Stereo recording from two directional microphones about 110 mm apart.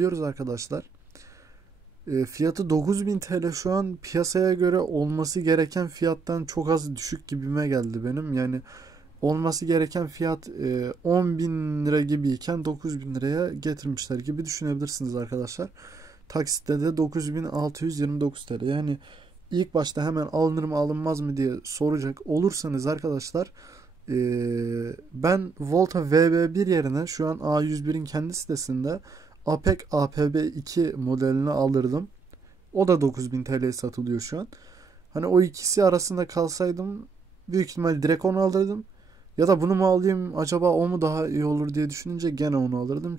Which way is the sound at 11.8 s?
35° right (ahead or behind).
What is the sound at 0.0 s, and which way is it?
Speech, 30° right (ahead or behind).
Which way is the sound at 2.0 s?
30° right (ahead or behind).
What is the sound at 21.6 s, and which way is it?
Speech, 30° right (ahead or behind).